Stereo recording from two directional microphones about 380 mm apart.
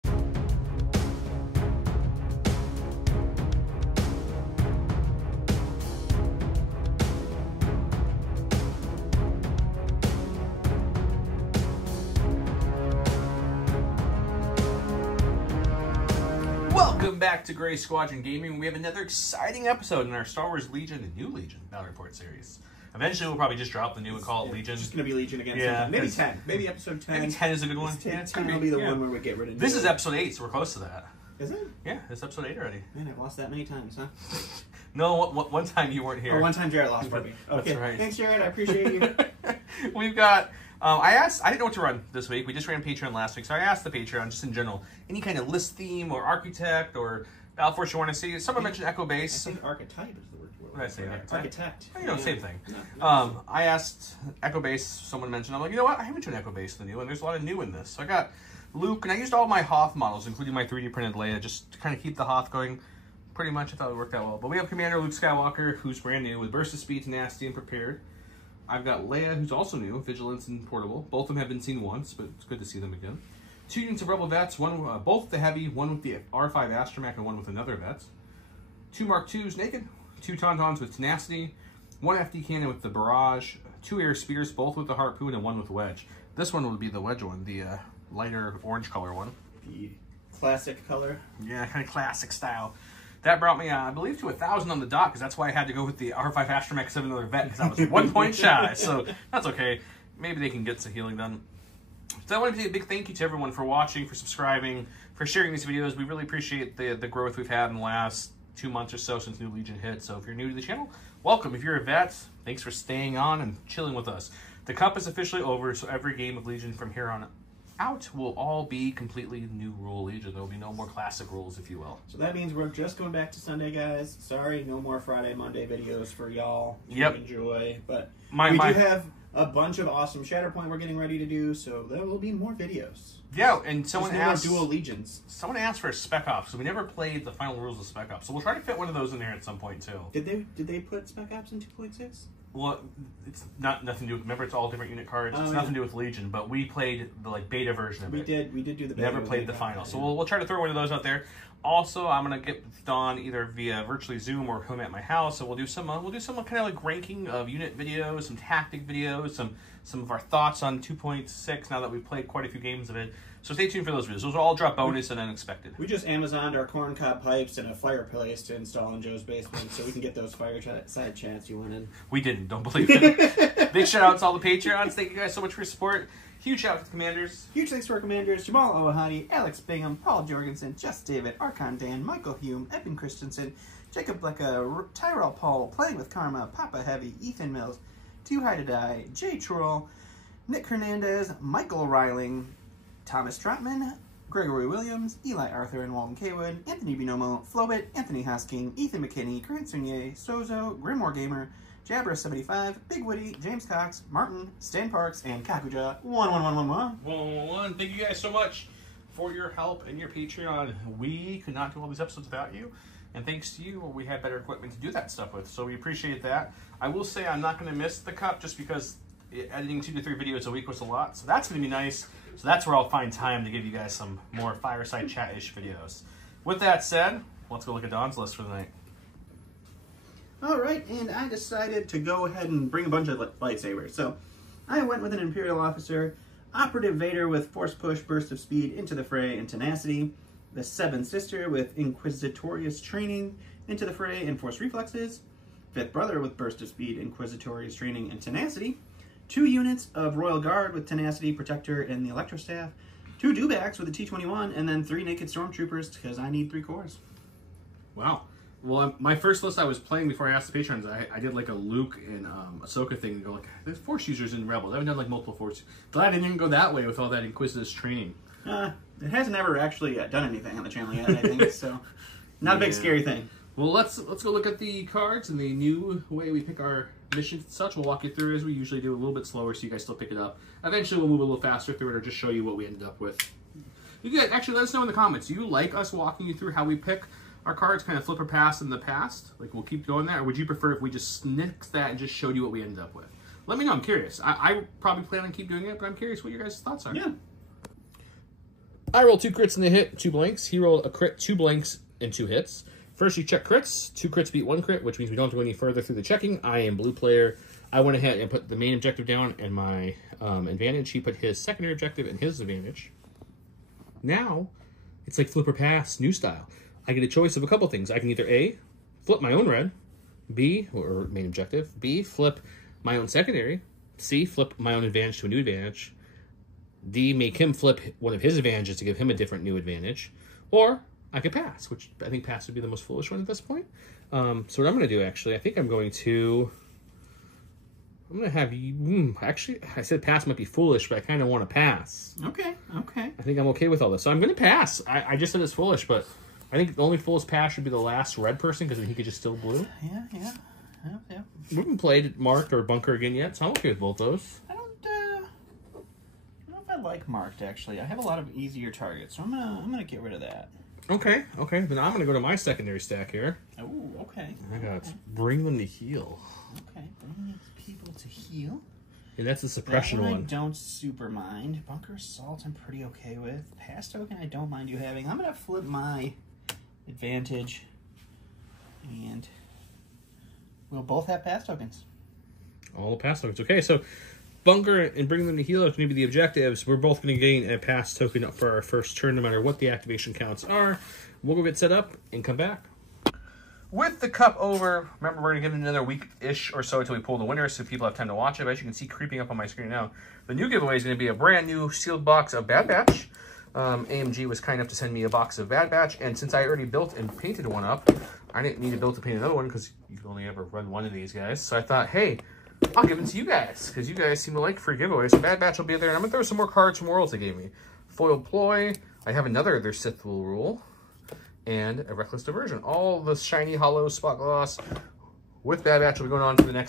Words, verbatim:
Welcome back to Gray Squadron Gaming. We have another exciting episode in our Star Wars Legion, the new Legion Battle Report series. Eventually, we'll probably just drop the new and call it yeah, Legion. It's just going to be Legion again. Yeah, maybe ten. Maybe episode ten. Maybe ten is a good one. ten, yeah, it's ten will be the yeah. one where we get rid of. This is episode eight, so we're close to that. Is it? Yeah, it's episode eight already. Man, I've lost that many times, huh? No, one, one time you weren't here. Oh, one time Jared lost for me. Okay. That's right. Thanks, Jared. I appreciate you. We've got. Um, I asked, I didn't know what to run this week. We just ran Patreon last week, so I asked the Patreon, just in general, any kind of list theme or architect or Battle Force you want to see. Someone mentioned Echo Base. I think archetype is the word. What did I say? Architect. Architect. You know, yeah. Same thing. No, no, um, I asked Echo Base, someone mentioned, I'm like, you know what? I haven't done Echo Base in the new, and there's a lot of new in this. So I got Luke, and I used all my Hoth models, including my three D printed Leia, just to kind of keep the Hoth going. Pretty much, I thought it worked out well. But we have Commander Luke Skywalker, who's brand new, with Burst of Speed, Tenacity, and Prepared. I've got Leia, who's also new, Vigilance and Portable. Both of them have been seen once, but it's good to see them again. Two units of Rebel Vets, one, uh, both the Heavy, one with the R five Astromech and one with another Vet. Two Mark twos naked, two Tauntauns with Tenacity, one F D Cannon with the Barrage, two Air Spears, both with the Harpoon, and one with Wedge. This one would be the Wedge one, the uh, lighter orange color one. The classic color. Yeah, kind of classic style. That brought me, uh, I believe, to a thousand on the dot, because that's why I had to go with the R five Astromech seven another Vet, because I was one point shy. So that's okay. Maybe they can get some healing done. So I want to say a big thank you to everyone for watching, for subscribing, for sharing these videos. We really appreciate the the growth we've had in the last two months or so since New Legion hit. So if you're new to the channel, welcome. If you're a vet, thanks for staying on and chilling with us. The cup is officially over, so every game of Legion from here on out will all be completely new rule Legion. There will be no more classic rules, if you will. So that means we're just going back to Sunday, guys. Sorry, no more Friday, Monday videos for y'all to yep. enjoy. But my, we my... do have a bunch of awesome Shatterpoint we're getting ready to do, so there will be more videos. Yeah, and someone asked Dual Legions. Someone asked for a Spec Ops, so we never played the final rules of Spec Ops. So we'll try to fit one of those in there at some point too. Did they did they put Spec Ops in two point six? Well, it's not nothing to do with. Remember, it's all different unit cards. Oh, it's yeah. nothing to do with Legion, but we played the like beta version of we it. We did. We did do the beta. Never played the final, so we'll we'll try to throw one of those out there. Also, I'm gonna get with Don either via virtually Zoom or him at my house. So we'll do some uh, we'll do some kind of like ranking of unit videos, some tactic videos, some some of our thoughts on two point six. Now that we've played quite a few games of it. So stay tuned for those videos. Those will all drop bonus and unexpected. We just Amazoned our corncob pipes and a fireplace to install in Joe's basement so we can get those fireside chats you wanted. We didn't. Don't believe it. Big shout out to all the Patreons. Thank you guys so much for your support. Huge shout out to the Commanders. Huge thanks to our Commanders. Jamal Owahadi, Alex Bingham, Paul Jorgensen, Just David, Archon Dan, Michael Hume, Evan Christensen, Jacob Blecka, Tyrell Paul, Playing with Karma, Papa Heavy, Ethan Mills, Too High to Die, Jay Troll, Nick Hernandez, Michael Reiling, Thomas Trotman, Gregory Williams, Eli Arthur and Walden Kaywood, Anthony Binomo, Flobit, Anthony Hosking, Ethan McKinney, Grant Sunier, Sozo, Grimoire Gamer, Jabra seventy-five, Big Woody, James Cox, Martin, Stan Parks, and Kakuja one one one one one. one one one. Thank you guys so much for your help and your Patreon. We could not do all these episodes without you. And thanks to you, we had better equipment to do that stuff with. So we appreciate that. I will say I'm not going to miss the cup just because editing two to three videos a week was a lot. So that's going to be nice. So that's where I'll find time to give you guys some more fireside chat-ish videos. With that said, let's go look at Don's list for the night. All right, and I decided to go ahead and bring a bunch of lightsabers. So I went with an Imperial Officer, Operative Vader with Force Push, Burst of Speed, Into the Fray, and Tenacity, the Seventh Sister with Inquisitorious Training, Into the Fray, and Force Reflexes, Fifth Brother with Burst of Speed, Inquisitorious Training, and Tenacity, two units of Royal Guard with Tenacity, Protector, and the Electrostaff, two Dewbacks with a T twenty-one, and then three Naked Stormtroopers because I need three cores. Wow. Well, my first list I was playing before I asked the patrons, I, I did like a Luke and um, Ahsoka thing and go like, there's Force users in Rebels. I haven't done like multiple Force. Glad I didn't go that way with all that Inquisitor's training. Uh, it hasn't ever actually uh, done anything on the channel yet, I think, so not a big yeah. scary thing. Well, let's let's go look at the cards and the new way we pick our missions and such. We'll walk you through as we usually do, a little bit slower so you guys still pick it up. Eventually we'll move a little faster through it or just show you what we ended up with. You guys actually let us know in the comments. Do you like us walking you through how we pick our cards, kind of flip or pass in the past? Like, we'll keep going there, or would you prefer if we just nixed that and just showed you what we ended up with? Let me know, I'm curious. I, I probably plan on keep doing it, but I'm curious what your guys' thoughts are. Yeah. I rolled two crits and a hit, two blanks. He rolled a crit, two blanks, and two hits. First, you check crits. Two crits beat one crit, which means we don't have to go any further through the checking. I am blue player. I went ahead and put the main objective down and my um, advantage. He put his secondary objective and his advantage. Now, it's like flip or pass, new style. I get a choice of a couple things. I can either A, flip my own red, B, or main objective, B, flip my own secondary, C, flip my own advantage to a new advantage, D, make him flip one of his advantages to give him a different new advantage, or I could pass, which I think pass would be the most foolish one at this point. Um, so what I'm going to do, actually, I think I'm going to, I'm going to have you, mm, actually, I said pass might be foolish, but I kind of want to pass. Okay, okay. I think I'm okay with all this. So I'm going to pass. I, I just said it's foolish, but I think the only fool's pass should be the last red person, because then he could just steal blue. Yeah, yeah, yeah, yeah. We haven't played Marked or Bunker again yet, so I'm okay with both those. I don't, uh, I don't know if I like Marked, actually. I have a lot of easier targets, so I'm gonna, I'm gonna get rid of that. Okay, okay. Then I'm gonna go to my secondary stack here. Oh, okay. I got okay. Bring them to heal. Okay, bring people to heal. Yeah, that's the suppression that one. one. I don't super mind. Bunker Assault I'm pretty okay with. Pass token I don't mind you having. I'm gonna flip my advantage, and we'll both have pass tokens. All pass tokens. Okay, so Bunker and Bring Them to Heal is going to be the objectives. We're both going to gain a pass token for our first turn, no matter what the activation counts are. We'll go get set up and come back. With the cup over, remember we're going to give it another week-ish or so until we pull the winner, so people have time to watch it. But as you can see creeping up on my screen now, the new giveaway is going to be a brand new sealed box of Bad Batch. Um, A M G was kind enough to send me a box of Bad Batch, and since I already built and painted one up, I didn't need to build to paint another one because you can only ever run one of these guys. So I thought, hey, I'll give them to you guys because you guys seem to like free giveaways. So Bad Batch will be there, and I'm going to throw some more cards from Worlds they gave me. Foiled Ploy, I have another Their Sith Will Rule, and a Reckless Diversion. All the shiny, hollow, spot gloss with Bad Batch will be going on for the next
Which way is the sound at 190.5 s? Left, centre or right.
Centre.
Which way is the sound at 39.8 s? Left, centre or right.
Centre.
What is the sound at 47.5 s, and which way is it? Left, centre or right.
A man's voice, centre.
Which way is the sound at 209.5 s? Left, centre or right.
Centre.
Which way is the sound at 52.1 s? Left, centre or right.
Centre.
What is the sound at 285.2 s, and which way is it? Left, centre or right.
Speech, centre.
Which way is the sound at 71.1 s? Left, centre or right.
Centre.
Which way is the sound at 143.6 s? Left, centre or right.
Centre.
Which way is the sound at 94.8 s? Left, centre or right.
Centre.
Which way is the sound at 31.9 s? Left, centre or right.
Centre.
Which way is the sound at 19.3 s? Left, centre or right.
Centre.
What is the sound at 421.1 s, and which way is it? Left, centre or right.
Speech, centre.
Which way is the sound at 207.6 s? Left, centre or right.
Centre.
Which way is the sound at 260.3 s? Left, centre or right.
Centre.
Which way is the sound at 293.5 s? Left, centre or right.
Centre.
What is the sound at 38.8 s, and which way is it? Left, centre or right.
Speech, centre.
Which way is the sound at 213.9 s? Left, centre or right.
Centre.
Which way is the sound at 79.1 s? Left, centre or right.
Centre.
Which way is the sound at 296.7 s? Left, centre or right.
Centre.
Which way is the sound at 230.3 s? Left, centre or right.
Centre.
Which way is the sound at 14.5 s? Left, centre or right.
Centre.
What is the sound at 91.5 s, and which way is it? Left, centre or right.
Speech, centre.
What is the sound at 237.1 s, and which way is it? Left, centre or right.
Speech, centre.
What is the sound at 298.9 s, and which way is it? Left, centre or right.
Speech, centre.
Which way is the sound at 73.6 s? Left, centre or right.
Centre.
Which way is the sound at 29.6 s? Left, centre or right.
Centre.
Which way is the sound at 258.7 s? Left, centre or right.
Centre.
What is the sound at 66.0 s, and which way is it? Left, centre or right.
Speech, centre.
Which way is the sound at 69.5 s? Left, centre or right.
Centre.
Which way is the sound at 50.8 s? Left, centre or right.
Centre.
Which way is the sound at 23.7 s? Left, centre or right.
Centre.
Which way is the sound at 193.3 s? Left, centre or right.
Centre.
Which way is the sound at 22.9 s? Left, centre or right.
Centre.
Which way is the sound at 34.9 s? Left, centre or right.
Centre.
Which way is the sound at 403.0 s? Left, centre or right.
Centre.